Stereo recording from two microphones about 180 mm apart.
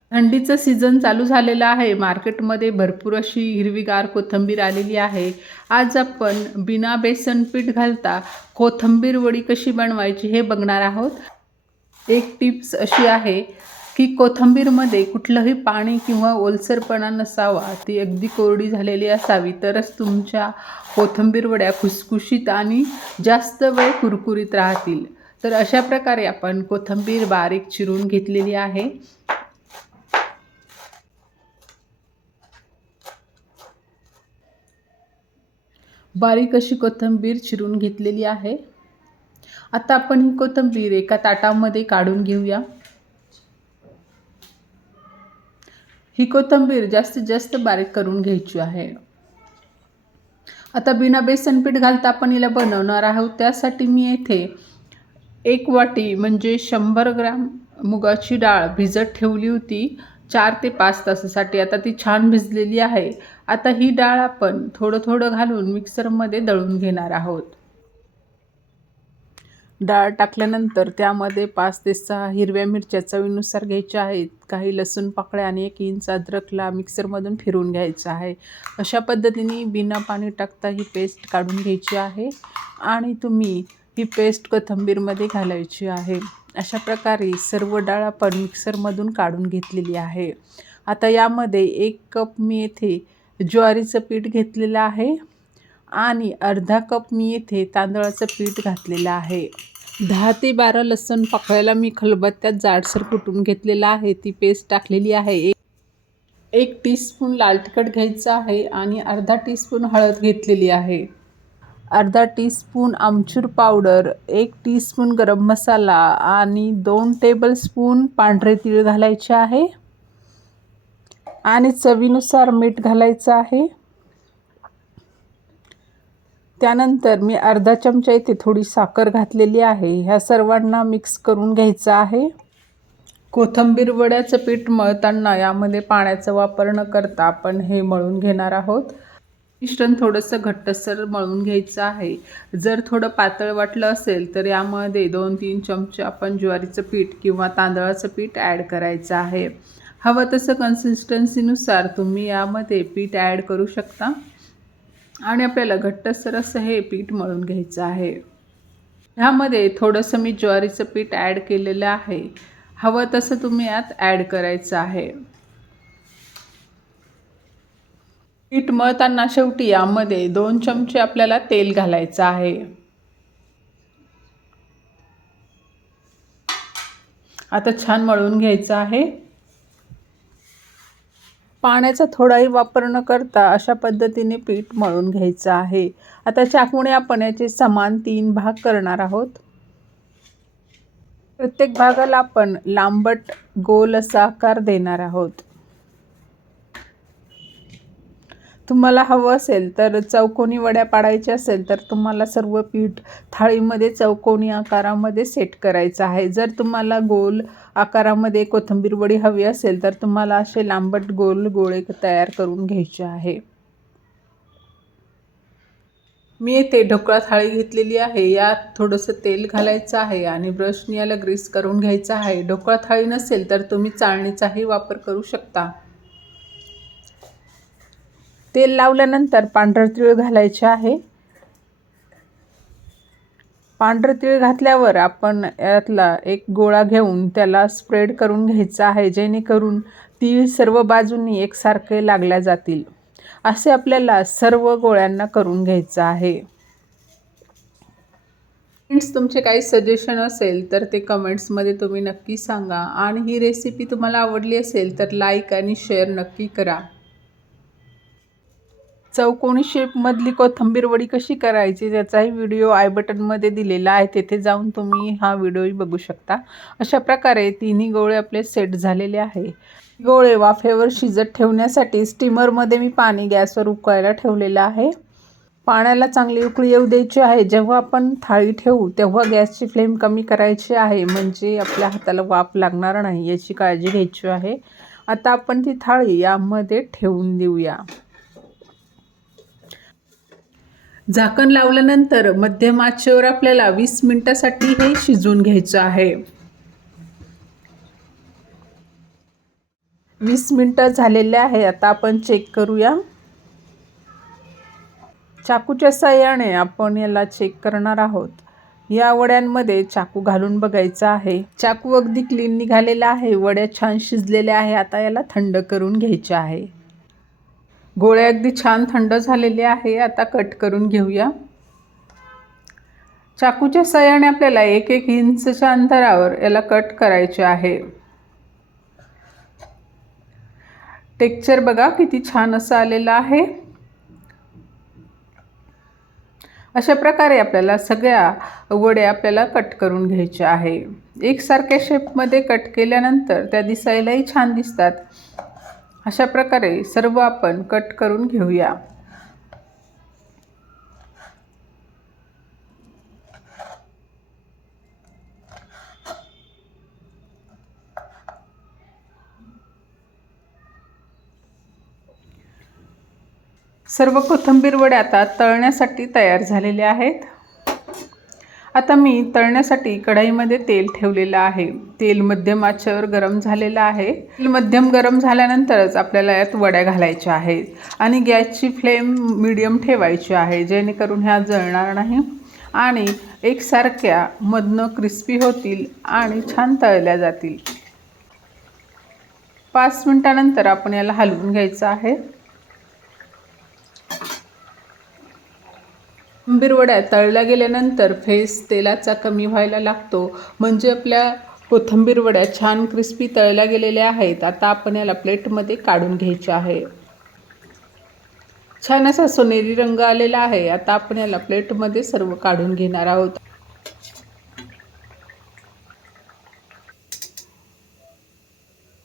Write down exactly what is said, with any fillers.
थंडीचं सीझन चालू झालेलं आहे. मार्केटमध्ये भरपूर अशी हिरवीगार कोथिंबीर आलेली आहे. आज आपण बिना बेसन पीठ घालता कोथिंबीर वडी कशी बनवायची हे बघणार आहोत. एक टिप्स अशी आहे की कोथिंबीरमध्ये कुठलंही पाणी किंवा ओलसरपणा नसावा, ती अगदी कोरडी झालेली असावी, तरच तुमच्या कोथिंबीर वड्या खुसखुशीत आणि जास्त वेळ कुरकुरीत राहतील. तर अशा प्रकारे आपण कोथिंबीर बारीक चिरून घेतलेली आहे. बारीक अशी कोथिंबीर चिरून घेतलेली आहे. आता आपण ही कोथिंबीर एका ताटामध्ये काढून घेऊया. ही कोथिंबीर जास्तीत जास्त बारीक करून घ्यायची आहे. आता बिना बेसन पीठ घालता आपण हिला बनवणार आहोत. त्यासाठी मी येथे एक वाटी म्हणजे शंभर ग्राम मुगाची डाळ भिजत ठेवली होती चार ते पाच तासासाठी. आता ती छान भिजलेली आहे. आता ही डाळ आपण थोडं थोडं घालून मिक्सरमध्ये दळून घेणार आहोत. डाळ टाकल्यानंतर त्यामध्ये पाच ते सहा हिरव्या मिरच्या चवीनुसार घ्यायच्या आहेत, काही लसूण पाकळ्या आणि एक इंच अद्रकला मिक्सरमधून फिरवून घ्यायचं आहे. अशा पद्धतीने बिना पाणी टाकता ही पेस्ट काढून घ्यायची आहे आणि तुम्ही ही पेस्ट कोथिंबीरमध्ये घालायची आहे. अशा प्रकारे सर्व डाळ आपण मिक्सरमधून काढून घेतलेली आहे. आता यामध्ये एक कप मी येथे ज्वारीचं पीठ घेतलेलं आहे आणि अर्धा कप मी येथे तांदळाचं पीठ घातलेलं आहे. दहा ते बारा लसूण पाकळ्याला मी खलबत्त्यात जाडसर कुटून घेतलेला आहे, ती पेस्ट टाकलेली आहे. एक एक टीस्पून लाल तिखट घ्यायचं आहे आणि अर्धा टीस्पून हळद घेतलेली आहे. अर्धा टीस्पून आमचूर पावडर, एक टीस्पून गरम मसाला आणि दोन टेबलस्पून पांढरे तीळ घालायचे आहे आणि चवीनुसार मीठ घालायचं आहे. त्यानंतर मी अर्धा चमचा इथे थोडी साखर घातलेली आहे. ह्या सर्वांना मिक्स करून घ्यायचं आहे. कोथिंबीर वड्याचं पीठ मळताना यामध्ये पाण्याचा वापर न करता आपण हे मळून घेणार आहोत. मिश्रण थोडंसं घट्टसर मळून घ्यायचं आहे. जर थोडं पातळ वाटलं असेल तर यामध्ये दोन तीन चमचे आपण ज्वारीचं पीठ किंवा तांदळाचं पीठ ॲड करायचं आहे. हवं तसं कन्सिस्टन्सीनुसार तुम्ही यामध्ये पीठ ॲड करू शकता आणि आपल्याला घट्टसर असं हे पीठ मळून घ्यायचं आहे. ह्यामध्ये थोडंसं मी ज्वारीचं पीठ ॲड केलेलं आहे. हवं तसं तुम्ही यात ॲड करायचं आहे. पीठ मळताना शेवटी यामध्ये दोन चमचे आपल्याला तेल घालायचं आहे. आता छान मळून घ्यायचं आहे. पाण्याचा थोडाही वापर न करता अशा पद्धतीने पीठ मळून घ्यायचं आहे. आता चाकूने आपण याचे समान तीन भाग करणार आहोत. प्रत्येक भागाला आपण लांबट गोल असा आकार देणार आहोत. तुम्हाला हवं असेल तर चौकोनी वड्या पाडायच्या असेल तर तुम्हाला सर्व पीठ थाळीमध्ये चौकोनी आकारामध्ये सेट करायचं आहे. जर तुम्हाला गोल आकारामध्ये कोथिंबीर वडी हवी असेल तर तुम्हाला असे लांबट गोल गोळे तयार करून घ्यायचे आहे. मी येथे ढोकळा थाळी घेतलेली आहे. यात थोडंसं तेल घालायचं आहे आणि ब्रशने याला ग्रीस करून घ्यायचं आहे. ढोकळा थाळी नसेल तर तुम्ही चाळणीचाही वापर करू शकता. तेल लावल्यानंतर पांढरं तीळ घालायचे आहे. पांढरं तीळ घातल्यावर आपण यातला एक गोळा घेऊन त्याला स्प्रेड करून घ्यायचा आहे, जेणेकरून तीळ सर्व बाजूंनी एकसारखे लागल्या जातील. असे आपल्याला सर्व गोळ्यांना करून घ्यायचं आहे. फ्रेंड्स, तुमचे काही सजेशन असेल तर ते कमेंट्समध्ये तुम्ही नक्की सांगा. आणि ही रेसिपी तुम्हाला आवडली असेल तर लाईक आणि शेअर नक्की करा. चौकोनी शेपमधली कोथिंबीर वडी कशी करायची त्याचाही व्हिडिओ आय बटनमध्ये दिलेला आहे, तेथे जाऊन तुम्ही हा व्हिडिओही बघू शकता. अशा प्रकारे तिन्ही गोळे आपले सेट झालेले आहे. गोळे वाफेवर शिजत ठेवण्यासाठी स्टीमरमध्ये मी पाणी गॅसवर उकळायला ठेवलेलं आहे. पाण्याला चांगली उकळी येऊ द्यायची आहे. जेव्हा आपण थाळी ठेवू तेव्हा गॅसची फ्लेम कमी करायची आहे, म्हणजे आपल्या हाताला वाफ लागणार नाही याची काळजी घ्यायची आहे. आता आपण ती थाळी यामध्ये ठेवून देऊया. झाकण लावल्यानंतर मध्यम आचेवर आपल्याला वीस मिनिटासाठी हे शिजवून घ्यायचं आहे. वीस मिनिटं झालेले आहे. आता आपण चेक करूया. चाकूच्या साहाय्याने आपण याला चेक करणार आहोत. या वड्यांमध्ये चाकू घालून बघायचा आहे. चाकू अगदी क्लीन निघालेला आहे. वड्या छान शिजलेल्या आहे. आता याला थंड करून घ्यायचे आहे. गोळे अगदी छान थंड झालेले आहे. आता कट करून घेऊया. चाकूच्या साहाय्याने आपल्याला एक एक इंचच्या अंतरावर याला कट करायचे आहे. टेक्स्चर बघा किती छान असं आलेलं आहे. अशा प्रकारे आपल्याला सगळ्या वड्या आपल्याला कट करून घ्यायच्या आहे. एकसारख्या शेपमध्ये कट केल्यानंतर त्या दिसायलाही छान दिसतात. अशा प्रकारे सर्व आपण कट करून घेऊया. सर्व कोथिंबीर वड्या आता तळण्यासाठी तयार झालेल्या आहेत. आता मी तळण्यासाठी कढईमध्ये तेल ठेवलेलं आहे. तेल मध्यम आचेवर गरम झालेलं आहे. तेल मध्यम गरम झाल्यानंतरच आपल्याला यात वड्या घालायच्या आहेत आणि गॅसची फ्लेम मीडियम ठेवायची आहे, जेणेकरून ह्या जळणार नाही आणि एकसारख्या मधनं क्रिस्पी होतील आणि छान तळल्या जातील. पाच मिनिटानंतर आपण याला हलवून घ्यायचं आहे. कोथिंबीर वड्या तळल्या गेल्यानंतर फेस तेलाचा कमी व्हायला लागतो, म्हणजे आपल्या कोथिंबीर वड्या छान क्रिस्पी तळल्या गेलेल्या आहेत. आता आपण याला प्लेटमध्ये काढून घ्यायचे आहे. छान असा सोनेरी रंग आलेला आहे. आता आपण याला प्लेटमध्ये सर्व काढून घेणार आहोत.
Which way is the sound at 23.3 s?
10° right (ahead or behind).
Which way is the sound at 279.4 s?
20° right (ahead or behind).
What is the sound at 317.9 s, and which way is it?
Speech, 10° right (ahead or behind).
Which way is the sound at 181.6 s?
25° right (ahead or behind).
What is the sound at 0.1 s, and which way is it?
A woman's voice, 10° right (ahead or behind).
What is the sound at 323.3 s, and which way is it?
Speech, 10° right (ahead or behind).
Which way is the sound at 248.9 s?
15° right (ahead or behind).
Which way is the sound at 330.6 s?
10° right (ahead or behind).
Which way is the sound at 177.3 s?
15° right (ahead or behind).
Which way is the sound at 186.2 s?
10° right (ahead or behind).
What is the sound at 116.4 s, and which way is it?
Speech, 25° right (ahead or behind).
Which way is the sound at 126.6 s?
25° right (ahead or behind).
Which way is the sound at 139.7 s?
10° right (ahead or behind).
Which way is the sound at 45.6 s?
15° right (ahead or behind).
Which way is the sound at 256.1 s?
15° right (ahead or behind).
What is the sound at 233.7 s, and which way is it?
Speech, 10° right (ahead or behind).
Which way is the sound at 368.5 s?
10° right (ahead or behind).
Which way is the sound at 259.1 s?
10° right (ahead or behind).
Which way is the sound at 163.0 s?
5° right (ahead or behind).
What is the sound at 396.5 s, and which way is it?
A woman's voice, 20° right (ahead or behind).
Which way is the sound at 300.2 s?
15° right (ahead or behind).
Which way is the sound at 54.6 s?
10° right (ahead or behind).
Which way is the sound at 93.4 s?
10° right (ahead or behind).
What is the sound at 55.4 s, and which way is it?
Speech, 10° right (ahead or behind).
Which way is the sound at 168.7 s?
Centre (ahead or behind).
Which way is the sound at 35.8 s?
20° right (ahead or behind).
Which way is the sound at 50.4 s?
20° right (ahead or behind).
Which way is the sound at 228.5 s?
15° right (ahead or behind).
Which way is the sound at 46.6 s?
15° right (ahead or behind).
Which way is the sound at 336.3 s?
5° right (ahead or behind).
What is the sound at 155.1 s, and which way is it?
A woman's voice, 10° right (ahead or behind).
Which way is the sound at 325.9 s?
10° right (ahead or behind).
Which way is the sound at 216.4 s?
15° right (ahead or behind).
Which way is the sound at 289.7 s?
10° right (ahead or behind).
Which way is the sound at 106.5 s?
40° right (ahead or behind).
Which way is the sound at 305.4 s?
15° right (ahead or behind).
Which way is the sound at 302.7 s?
15° right (ahead or behind).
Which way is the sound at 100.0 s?
35° right (ahead or behind).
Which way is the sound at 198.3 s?
10° right (ahead or behind).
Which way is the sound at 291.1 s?
60° right (ahead or behind).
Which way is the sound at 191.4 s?
15° right (ahead or behind).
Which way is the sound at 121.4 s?
25° right (ahead or behind).